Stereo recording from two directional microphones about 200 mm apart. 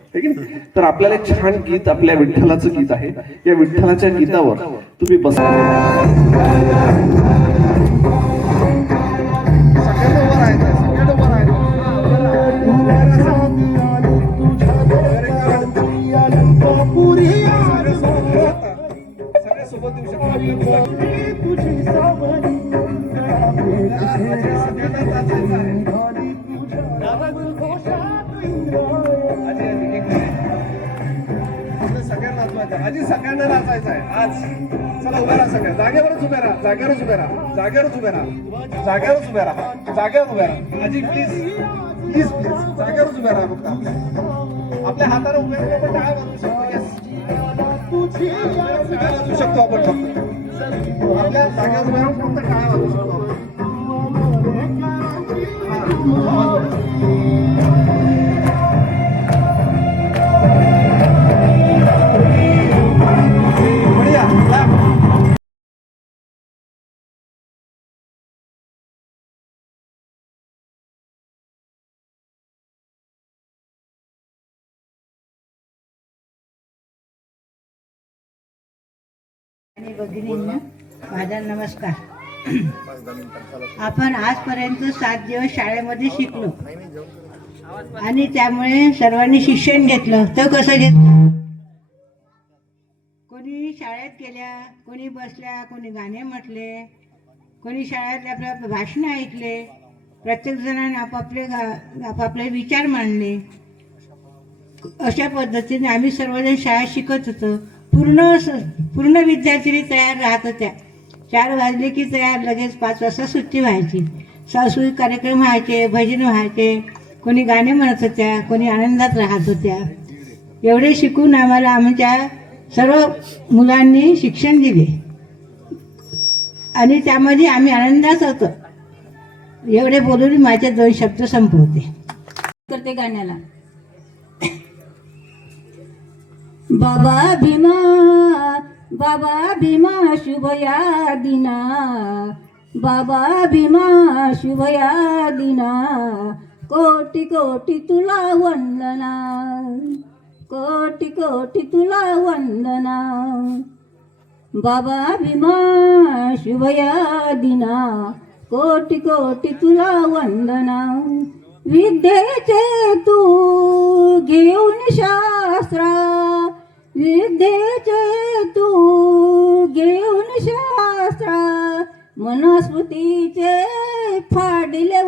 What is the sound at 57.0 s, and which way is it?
Music, 40° left (ahead or behind).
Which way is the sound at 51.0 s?
50° left (ahead or behind).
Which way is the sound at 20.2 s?
55° left (ahead or behind).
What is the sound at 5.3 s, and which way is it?
Music, centre (ahead or behind).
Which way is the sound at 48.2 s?
60° left (ahead or behind).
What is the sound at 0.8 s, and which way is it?
A man's voice, 20° right (ahead or behind).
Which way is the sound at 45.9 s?
50° left (ahead or behind).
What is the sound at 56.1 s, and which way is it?
Music, 25° left (ahead or behind).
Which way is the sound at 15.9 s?
50° left (ahead or behind).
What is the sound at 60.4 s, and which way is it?
Music, 50° left (ahead or behind).